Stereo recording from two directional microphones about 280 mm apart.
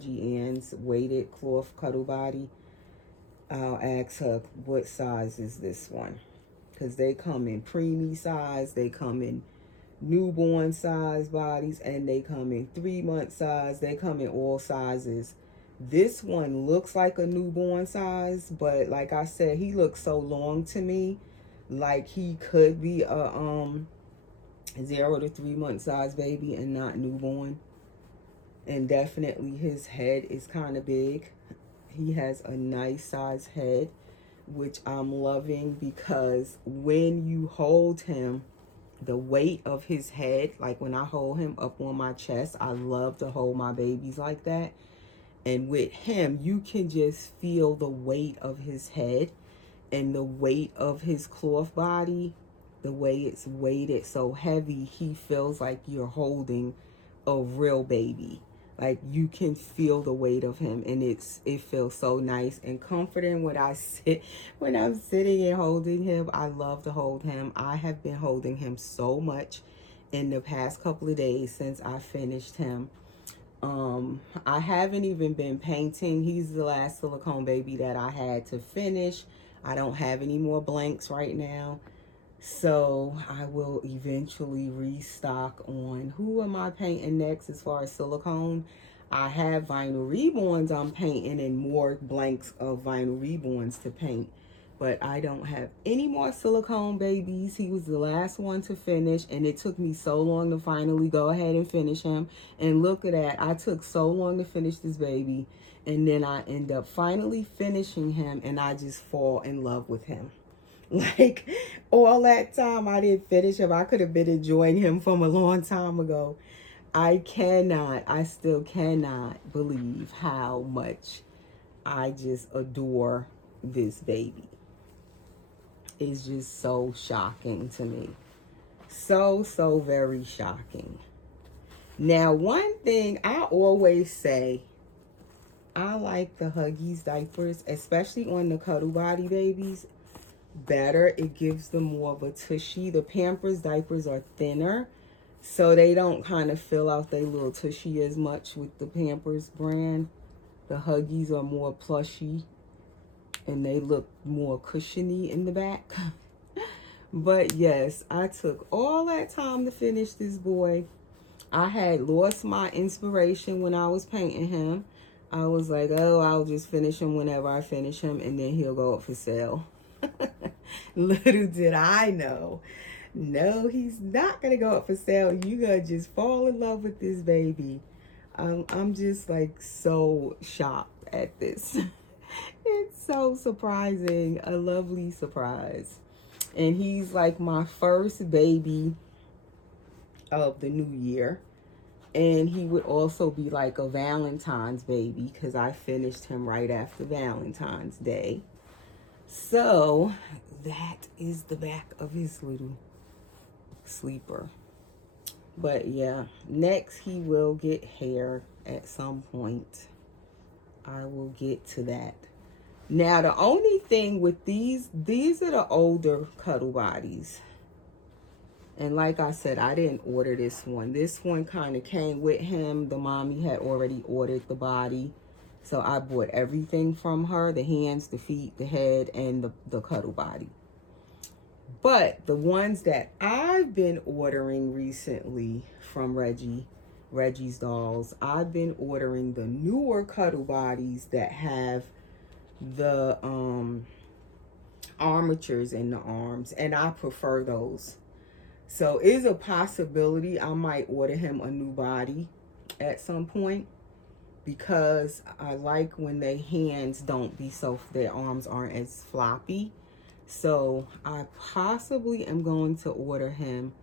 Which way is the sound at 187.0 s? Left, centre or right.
Centre.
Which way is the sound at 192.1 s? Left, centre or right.
Left.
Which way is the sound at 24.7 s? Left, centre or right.
Left.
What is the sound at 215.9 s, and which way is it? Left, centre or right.
Speech, left.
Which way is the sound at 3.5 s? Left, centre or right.
Left.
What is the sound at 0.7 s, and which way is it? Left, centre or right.
Speech, left.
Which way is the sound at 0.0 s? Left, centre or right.
Left.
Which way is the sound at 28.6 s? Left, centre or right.
Left.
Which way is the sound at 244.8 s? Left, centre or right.
Left.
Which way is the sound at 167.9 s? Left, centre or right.
Left.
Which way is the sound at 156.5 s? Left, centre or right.
Centre.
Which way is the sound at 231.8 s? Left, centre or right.
Left.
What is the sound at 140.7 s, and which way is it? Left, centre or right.
A woman's voice, left.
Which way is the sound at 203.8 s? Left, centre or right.
Left.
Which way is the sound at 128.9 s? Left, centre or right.
Left.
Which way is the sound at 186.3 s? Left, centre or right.
Centre.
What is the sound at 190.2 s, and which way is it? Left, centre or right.
Speech, left.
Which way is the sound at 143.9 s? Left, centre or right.
Left.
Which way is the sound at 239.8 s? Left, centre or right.
Left.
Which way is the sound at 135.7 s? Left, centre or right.
Left.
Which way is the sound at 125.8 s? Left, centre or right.
Left.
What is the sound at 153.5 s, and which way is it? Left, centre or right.
Speech, centre.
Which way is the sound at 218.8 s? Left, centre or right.
Left.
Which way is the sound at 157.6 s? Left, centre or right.
Left.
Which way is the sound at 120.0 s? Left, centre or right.
Centre.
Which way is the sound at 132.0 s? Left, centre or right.
Left.